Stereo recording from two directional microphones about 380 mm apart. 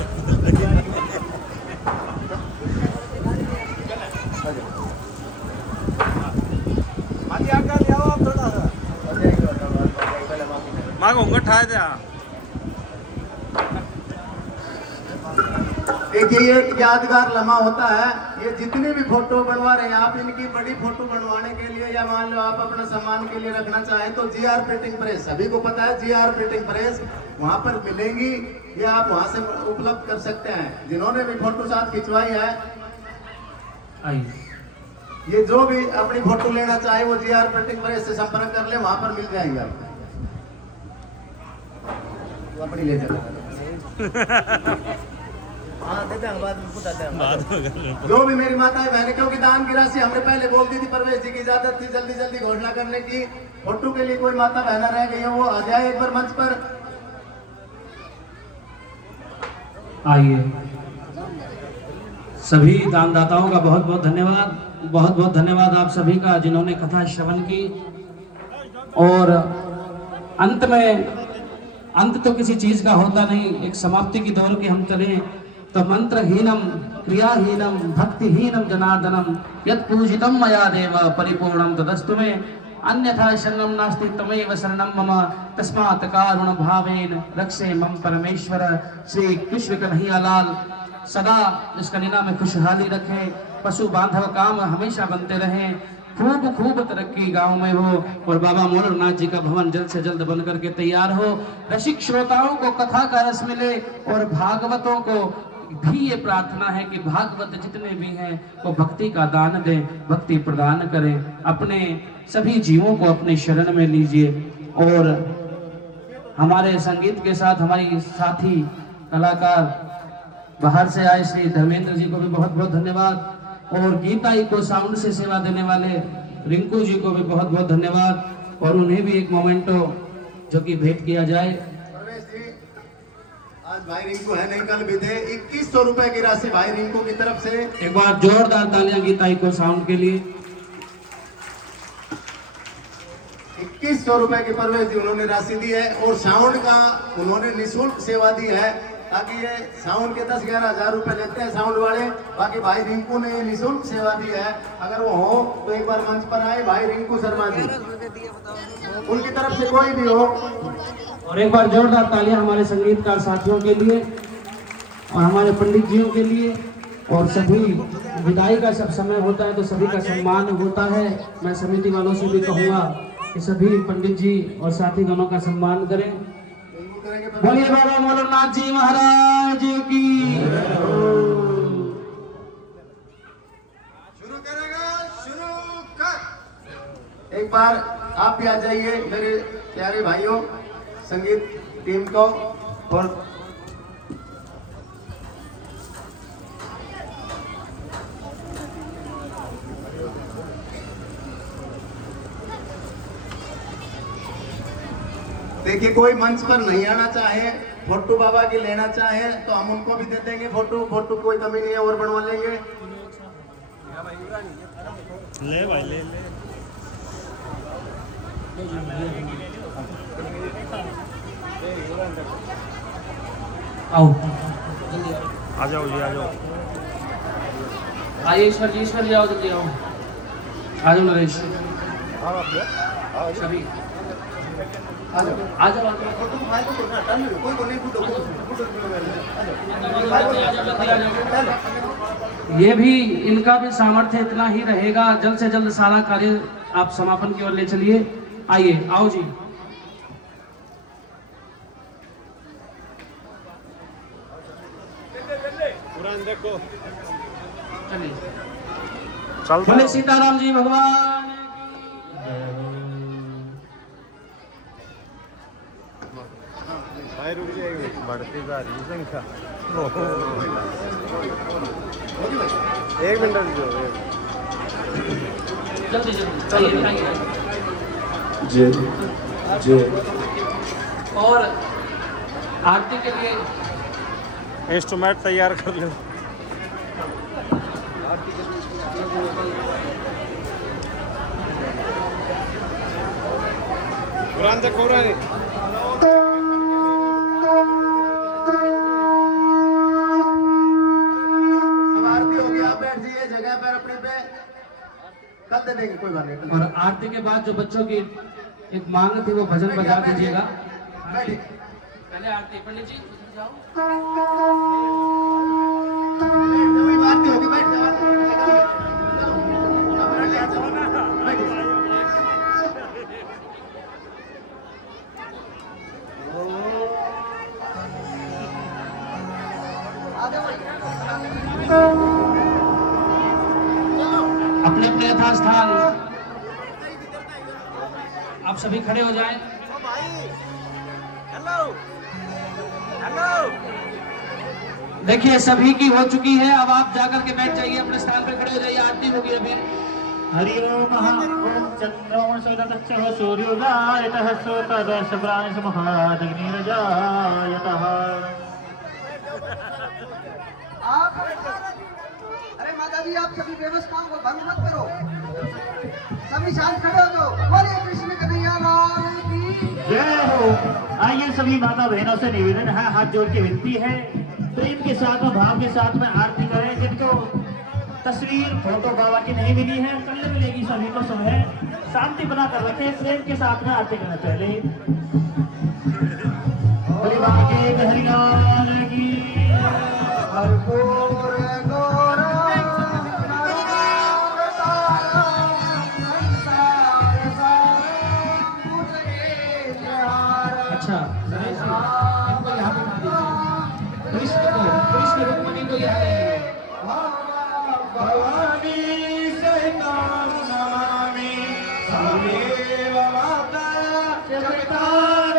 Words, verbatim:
मां घूंघट ठाए थे देखिए एक यादगार लम्हा होता है। ये जितनी भी फोटो बनवा रहे हैं आप, इनकी बड़ी फोटो बनवाने के लिए या मान लो आप अपने सम्मान के लिए रखना चाहें तो जी आर प्रिंटिंग प्रेस, सभी को पता है जी आर प्रिंटिंग प्रेस वहां पर मिलेंगी, ये आप वहां से उपलब्ध कर सकते हैं। जिन्होंने भी फोटो साथ खिंचवाई है, ये जो भी अपनी फोटो लेना चाहे वो जी आर प्रिंटिंग प्रेस से संपर्क कर ले, वहां पर मिल जाएंगे आपको। अपनी ले हाँ देते हैं बाद में बताते हैं जो भी मेरी माताएं बहनें, क्योंकि दान की राशि हमने पहले बोल दी थी, परवेश जी की इजाजत थी जल्दी जल्दी घोषणा करने की। फोटो के लिए कोई माता बहना रह गई है वो आ जाए एक बार मंच पर। आइए सभी दानदाताओं का बहुत बहुत धन्यवाद, बहुत बहुत धन्यवाद आप सभी का जिन्होंने कथा श्रवण की। और अंत में, अंत तो किसी चीज का होता नहीं, एक समाप्ति की दौर की हम चले तो मंत्रहीनम क्रियाहीनम भक्तिहीनम जनार्दनम यत् पूजितम मया देव परिपूर्णम तदस्तु मे अन्यथा शरणं नास्ति तमेव शरणं मम तस्मात् कारुण भावेन रक्षे मम परमेश्वर। श्री कृष्ण कन्हैया लाल सदा इस कनीना में खुशहाली रखे, पशु बांधव काम हमेशा बनते रहें, खूब खूब तरक्की गांव में हो और बाबा मोरनाथ जी का भवन जल्द से जल्द बन करके तैयार हो। रसिक श्रोताओं को कथा का रस मिले और भागवतों को भी ये प्रार्थना है कि भागवत जितने भी हैं वो भक्ति का दान दें, भक्ति प्रदान करें, अपने सभी जीवों को अपने शरण में लीजिए। और हमारे संगीत के साथ हमारी साथी कलाकार बाहर से आए श्री धर्मेंद्र जी को भी बहुत बहुत धन्यवाद, और गीताई को साउंड से सेवा देने वाले रिंकू जी को भी बहुत बहुत धन्यवाद, और उन्हें भी एक मोमेंटो जो कि भेंट किया जाए। आज भाई रिंकू है नहीं, कल भी थे। इक्कीस सौ रुपए की राशि भाई रिंकू की तरफ से, एक बार जोरदार तालियां गीताई को साउंड के लिए। इक्कीस सौ रुपए की परवेश जी उन्होंने राशि दी है, और साउंड का उन्होंने निःशुल्क सेवा दी है, ताकि ये साउंड के दस ग्यारह हजार रुपए लेते हैं साउंड वाले, बाकी भाई रिंकू ने निःशुल्क सेवा दी है। अगर वो हो तो एक बार मंच पर आए भाई रिंकू शर्मा जी, उनकी तरफ से कोई भी हो। और एक बार जोरदार तालियां हमारे संगीतकार साथियों के लिए और हमारे पंडित जियों के लिए। और सभी विदाई का सब समय होता है तो सभी का सम्मान होता है। मैं समिति वालों से भी कहूँगा कि सभी पंडित जी और साथी दोनों का सम्मान करें। बोलिए बाबा मोरनाथ जी महाराज की। शुरू करेगा, शुरू कर। एक बार आप भी आ जाइए मेरे प्यारे भाइयों, संगीत टीम को। और देखिए कोई मंच पर नहीं आना चाहे, फोटो बाबा की लेना चाहे तो हम उनको भी दे देंगे फोटो, फोटो कोई कमी नहीं है और बनवा लेंगे। ले भाई ले ले आओ आ जाओ जी आ जाओ आइए ईश्वर जी ईश्वर जी आओ जल्दी आओ आ जाओ नरेश सभी आ जाओ आ जाओ फोटो भाई को ना डाल लो कोई को नहीं फोटो ये भी इनका भी सामर्थ्य इतना ही रहेगा। जल्द से जल्द सारा कार्य आप समापन की ओर ले चलिए। आइए आओ जी देखो चलिए बोले सीताराम जी भगवान बढ़ती जा रही संख्या एक मिनट जल्दी जल्दी और आरती के लिए इंस्ट्रूमेंट तैयार कर लो। कुरान तक कुरान और आरती के बाद जो बच्चों की एक मांग थी वो भजन बजा दीजिएगा। पहले आरती पंडित जी जाओ अपने अपने यथास्थान आप सभी खड़े हो जाएं। हेलो हेलो देखिए सभी की हो चुकी है। अब आप जाकर के बैठ जाइए अपने स्थान पर खड़े हो जाइए। आरती होगी अभी। हरि ओम चंद्रमा सौरतः सूर्योदयतः सोतदशप्राणिष महादग्निरजायतः। आप अरे माता जी आप सभी व्यवस्थाओं को भंग मत करो। सभी शांत खड़े हो जाओ। बोलिए कृष्ण कन्हैया लाल की जय हो। आइए सभी माता बहनों से निवेदन है, हाथ जोड़ के विनती है, प्रेम के साथ और भाव के साथ में आरती करें। जिनको तस्वीर फोटो बाबा की नहीं मिली है कल मिलेगी। सभी को सब है शांति बना कर रखें, प्रेम के साथ में आरती करना। पहले परिवार के हरिलाल की अच्छा इनको यहाँ पे कृष्ण को कृष्ण रुक्मिणी को यहाँ भवानी सहिता नमामि सर्वे माता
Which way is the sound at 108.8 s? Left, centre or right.
Centre.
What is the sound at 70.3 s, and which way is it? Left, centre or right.
A man's voice, centre.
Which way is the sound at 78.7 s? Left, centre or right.
Centre.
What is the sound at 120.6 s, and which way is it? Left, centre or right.
A man's voice, centre.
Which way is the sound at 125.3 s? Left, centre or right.
Centre.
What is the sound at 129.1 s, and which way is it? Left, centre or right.
A man's voice, right.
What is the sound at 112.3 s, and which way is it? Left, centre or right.
A man's voice, centre.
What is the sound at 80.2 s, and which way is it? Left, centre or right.
A man's voice, centre.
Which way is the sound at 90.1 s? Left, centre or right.
Centre.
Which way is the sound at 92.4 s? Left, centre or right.
Centre.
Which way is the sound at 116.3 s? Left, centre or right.
Centre.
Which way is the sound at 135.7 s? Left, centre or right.
Right.